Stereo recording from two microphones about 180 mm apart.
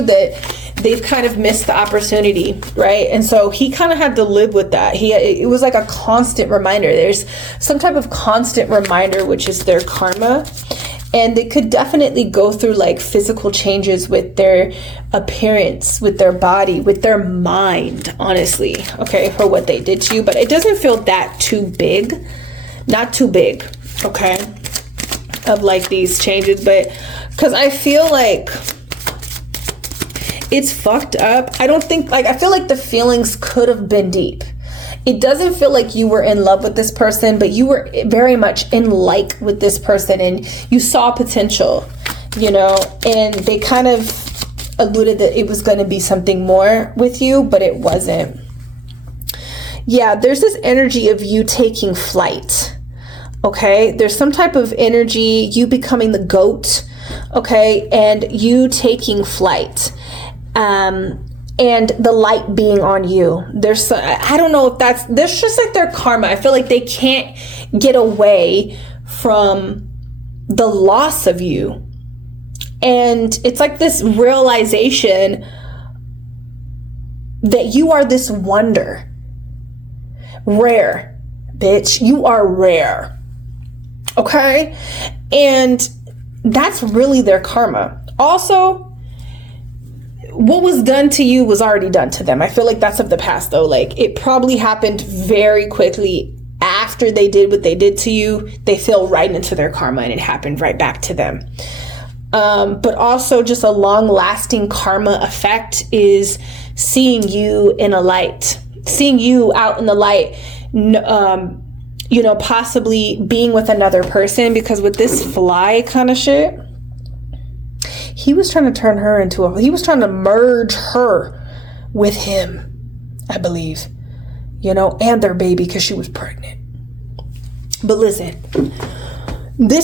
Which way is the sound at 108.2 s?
35° right (ahead or behind).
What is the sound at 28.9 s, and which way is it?
Shuffling cards, 65° right (ahead or behind).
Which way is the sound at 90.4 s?
45° right (ahead or behind).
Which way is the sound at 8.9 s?
30° right (ahead or behind).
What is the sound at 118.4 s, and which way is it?
Speech, 20° right (ahead or behind).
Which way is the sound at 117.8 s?
20° right (ahead or behind).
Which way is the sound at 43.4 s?
25° right (ahead or behind).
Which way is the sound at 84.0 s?
25° right (ahead or behind).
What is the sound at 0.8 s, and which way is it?
Speech, 45° right (ahead or behind).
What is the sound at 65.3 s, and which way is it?
A woman's voice, 25° right (ahead or behind).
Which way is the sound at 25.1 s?
40° right (ahead or behind).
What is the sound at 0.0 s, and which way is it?
A woman's voice, 25° right (ahead or behind).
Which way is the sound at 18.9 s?
30° right (ahead or behind).